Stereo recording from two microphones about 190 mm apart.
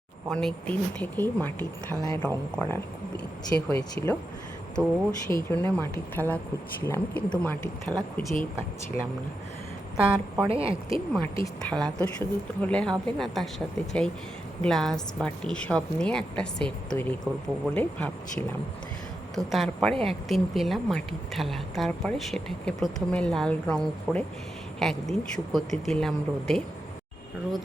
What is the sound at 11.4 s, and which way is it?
Speech, 5° left (ahead or behind).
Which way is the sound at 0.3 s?
5° left (ahead or behind).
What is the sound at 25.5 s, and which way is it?
Speech, centre (ahead or behind).